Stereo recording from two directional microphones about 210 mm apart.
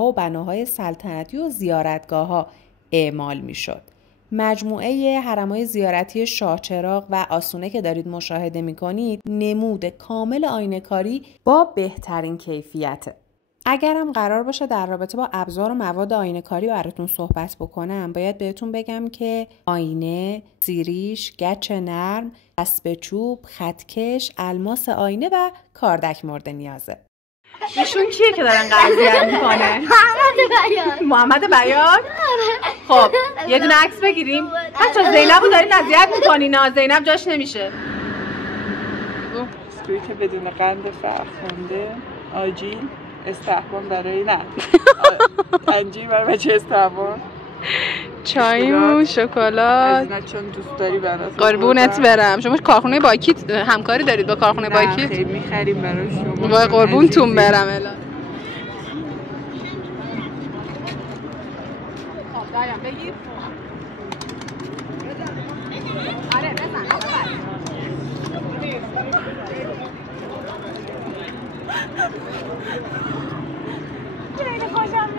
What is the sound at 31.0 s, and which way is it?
A woman's voice, 10° left (ahead or behind).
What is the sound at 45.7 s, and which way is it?
Speech, 30° right (ahead or behind).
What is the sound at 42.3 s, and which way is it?
Speech, 30° right (ahead or behind).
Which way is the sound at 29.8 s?
10° right (ahead or behind).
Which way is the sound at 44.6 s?
5° right (ahead or behind).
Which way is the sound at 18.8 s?
35° left (ahead or behind).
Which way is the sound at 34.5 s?
5° right (ahead or behind).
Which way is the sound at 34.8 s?
10° left (ahead or behind).